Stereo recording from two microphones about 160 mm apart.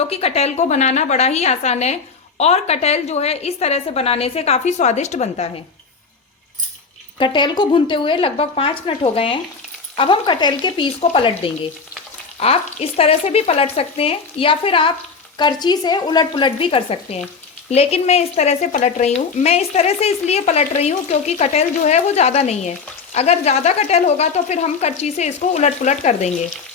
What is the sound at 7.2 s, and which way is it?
A woman's voice, 30° left (ahead or behind).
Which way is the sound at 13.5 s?
40° left (ahead or behind).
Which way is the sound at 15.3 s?
25° left (ahead or behind).